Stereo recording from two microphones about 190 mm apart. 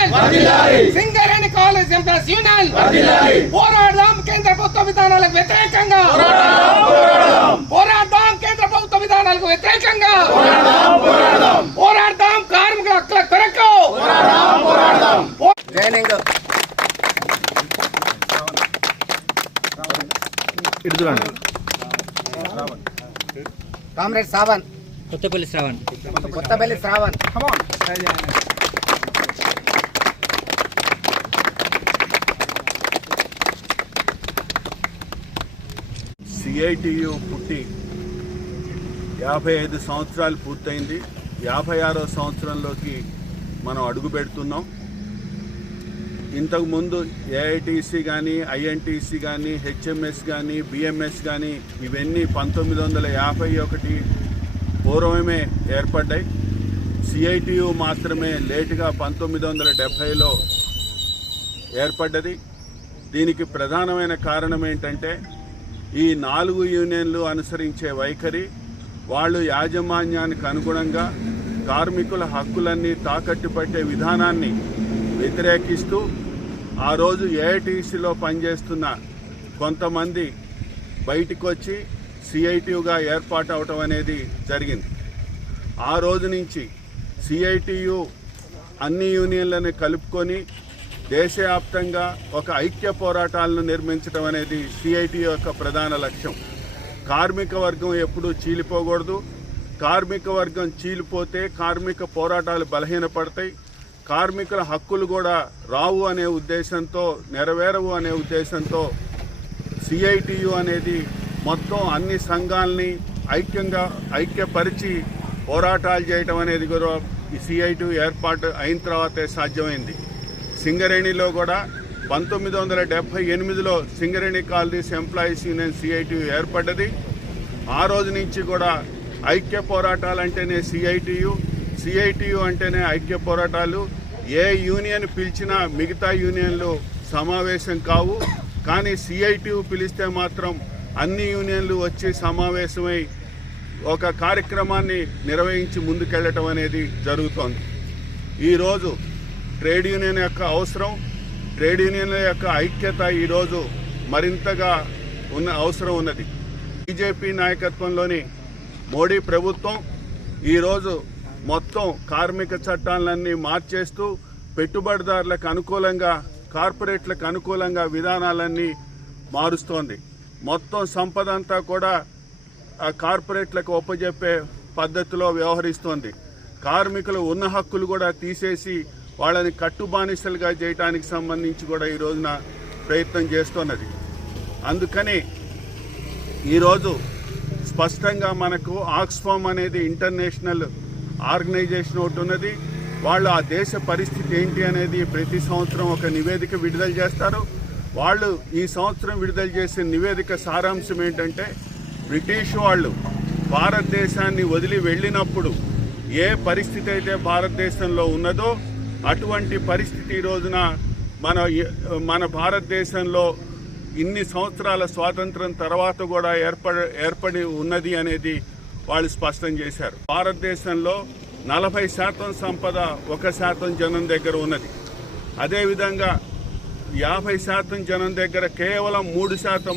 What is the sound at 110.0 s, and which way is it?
Speech, 10° left (ahead or behind).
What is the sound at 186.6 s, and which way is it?
Speech, 5° left (ahead or behind).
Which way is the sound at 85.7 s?
10° left (ahead or behind).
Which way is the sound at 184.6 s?
10° left (ahead or behind).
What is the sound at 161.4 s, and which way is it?
Speech, 5° left (ahead or behind).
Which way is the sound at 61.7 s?
10° left (ahead or behind).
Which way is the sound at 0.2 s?
20° right (ahead or behind).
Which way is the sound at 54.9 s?
10° left (ahead or behind).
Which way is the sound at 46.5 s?
10° left (ahead or behind).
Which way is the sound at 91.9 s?
10° left (ahead or behind).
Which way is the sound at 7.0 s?
Centre (ahead or behind).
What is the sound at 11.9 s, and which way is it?
Child singing, 5° right (ahead or behind).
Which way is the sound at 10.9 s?
Centre (ahead or behind).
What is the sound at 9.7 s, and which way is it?
Chatter, 5° right (ahead or behind).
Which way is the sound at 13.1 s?
5° right (ahead or behind).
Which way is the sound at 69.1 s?
10° left (ahead or behind).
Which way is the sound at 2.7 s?
20° right (ahead or behind).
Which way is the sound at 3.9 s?
15° right (ahead or behind).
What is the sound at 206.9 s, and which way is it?
Speech, centre (ahead or behind).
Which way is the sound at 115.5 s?
5° left (ahead or behind).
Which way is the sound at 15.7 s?
20° right (ahead or behind).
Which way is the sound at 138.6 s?
Centre (ahead or behind).